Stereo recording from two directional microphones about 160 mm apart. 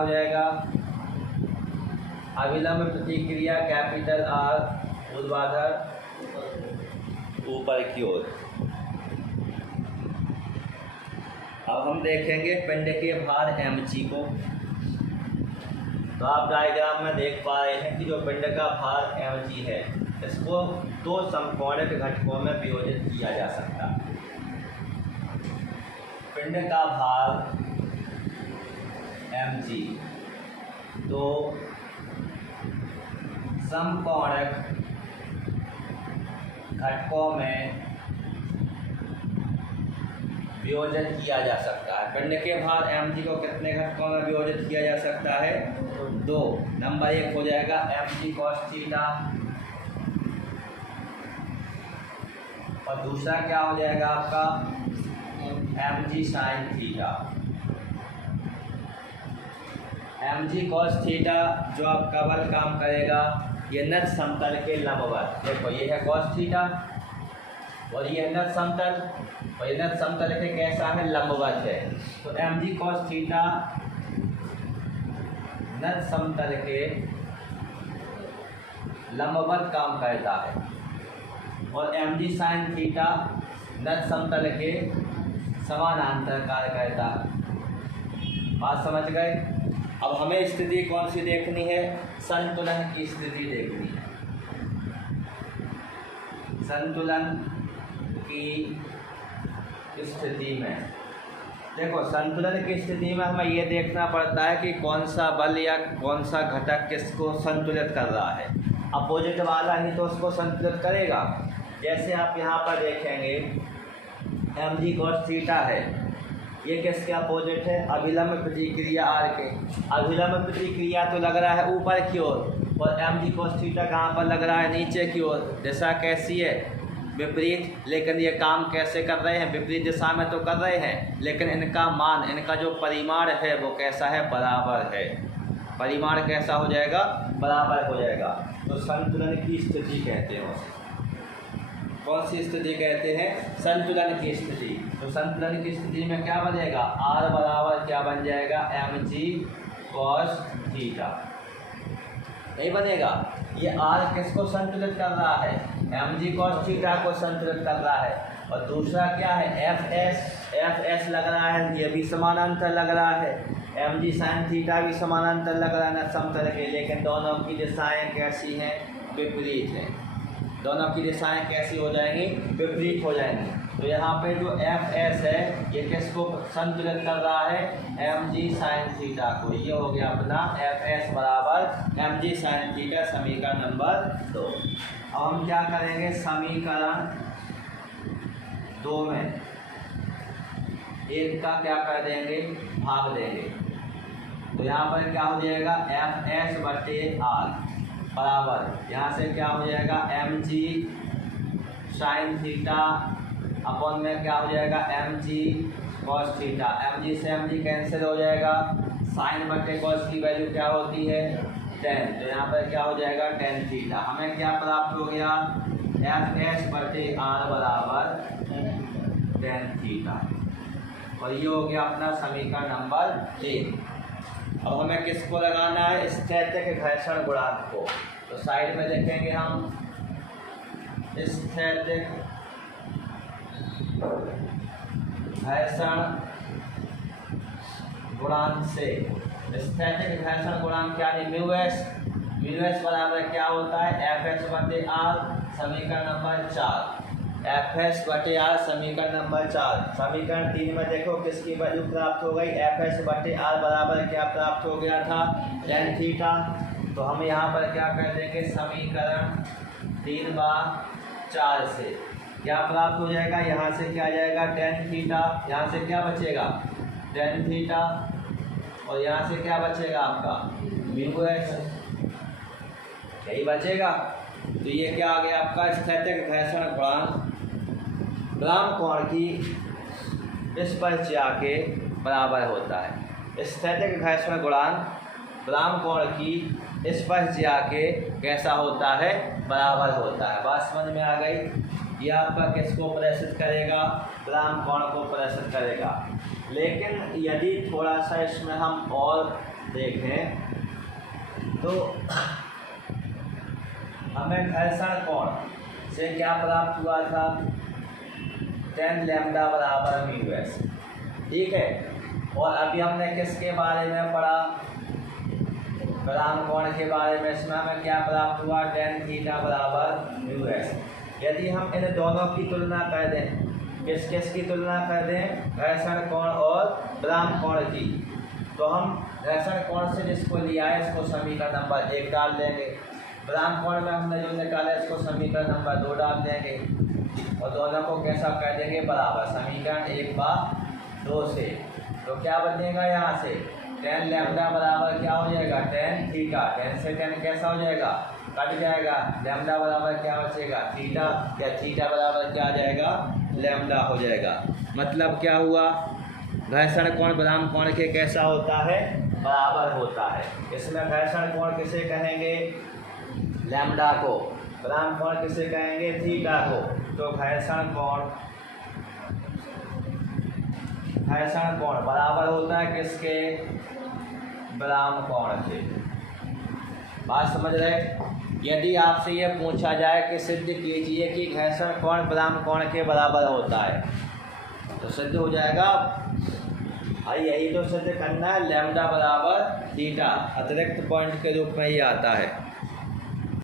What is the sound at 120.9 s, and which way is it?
A man's voice, centre (ahead or behind).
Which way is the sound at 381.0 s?
30° left (ahead or behind).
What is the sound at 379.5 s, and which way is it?
A man's voice, 5° left (ahead or behind).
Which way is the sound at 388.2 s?
30° right (ahead or behind).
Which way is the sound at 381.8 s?
5° left (ahead or behind).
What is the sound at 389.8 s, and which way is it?
Speech, 45° right (ahead or behind).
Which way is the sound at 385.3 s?
25° right (ahead or behind).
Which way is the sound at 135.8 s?
Centre (ahead or behind).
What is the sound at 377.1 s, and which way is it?
A man's voice, 15° right (ahead or behind).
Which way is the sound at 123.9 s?
5° left (ahead or behind).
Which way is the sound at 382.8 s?
15° right (ahead or behind).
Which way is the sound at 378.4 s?
25° right (ahead or behind).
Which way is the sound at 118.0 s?
20° right (ahead or behind).